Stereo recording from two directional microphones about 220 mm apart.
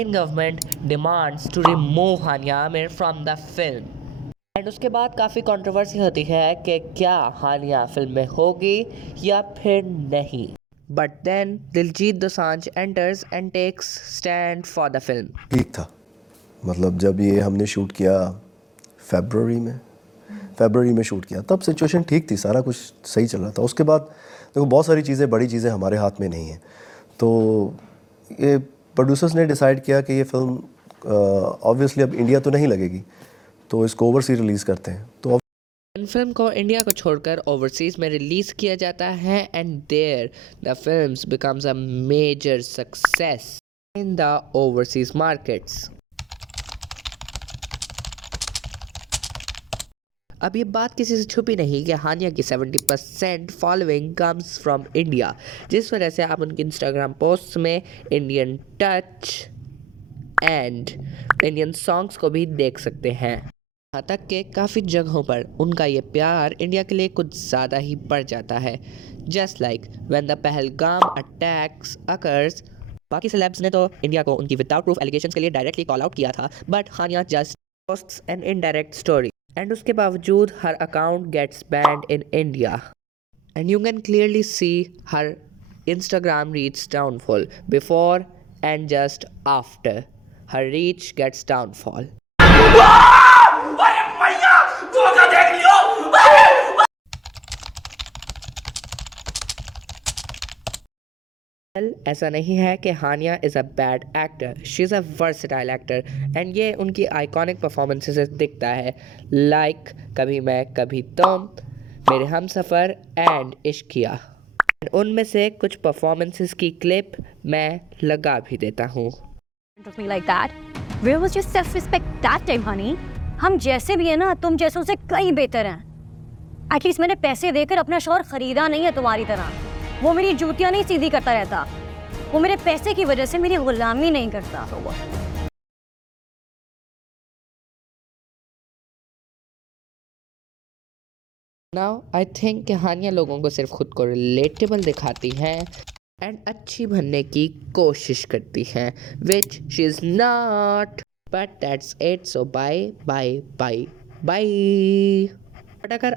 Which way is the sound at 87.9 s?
40° right (ahead or behind).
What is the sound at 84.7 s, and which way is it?
Speech, 55° right (ahead or behind).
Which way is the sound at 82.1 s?
40° right (ahead or behind).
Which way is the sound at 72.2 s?
40° right (ahead or behind).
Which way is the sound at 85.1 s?
40° right (ahead or behind).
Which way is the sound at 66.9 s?
40° right (ahead or behind).